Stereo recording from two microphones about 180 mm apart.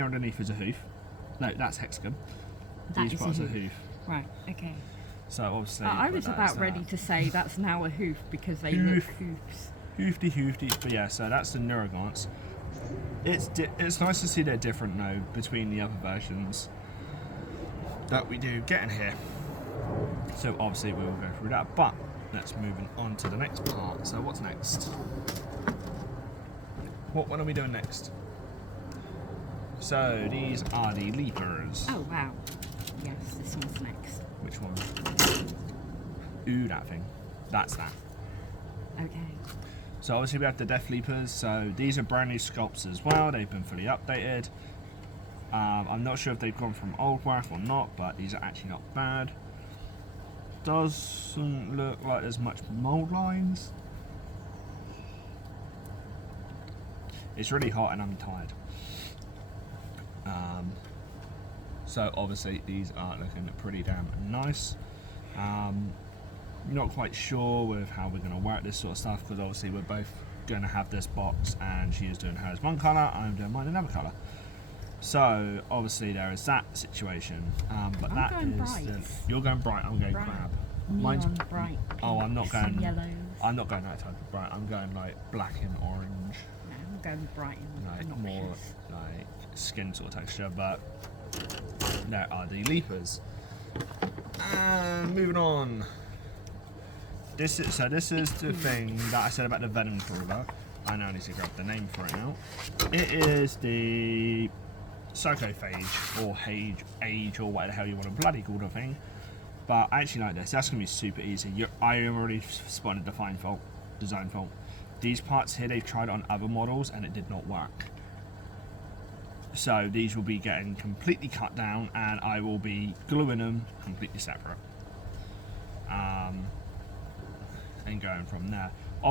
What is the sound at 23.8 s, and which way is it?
Speech, 25° right (ahead or behind).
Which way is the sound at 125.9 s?
60° right (ahead or behind).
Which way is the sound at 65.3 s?
55° right (ahead or behind).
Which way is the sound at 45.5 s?
60° right (ahead or behind).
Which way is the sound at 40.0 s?
60° right (ahead or behind).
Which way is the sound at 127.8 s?
65° right (ahead or behind).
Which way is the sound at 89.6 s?
65° right (ahead or behind).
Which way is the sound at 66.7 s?
60° right (ahead or behind).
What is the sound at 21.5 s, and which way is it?
Speech, 60° right (ahead or behind).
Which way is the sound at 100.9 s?
70° right (ahead or behind).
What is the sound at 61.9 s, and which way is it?
Speech, 65° right (ahead or behind).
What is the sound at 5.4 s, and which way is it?
Speech, 65° right (ahead or behind).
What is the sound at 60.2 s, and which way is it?
Speech, 60° right (ahead or behind).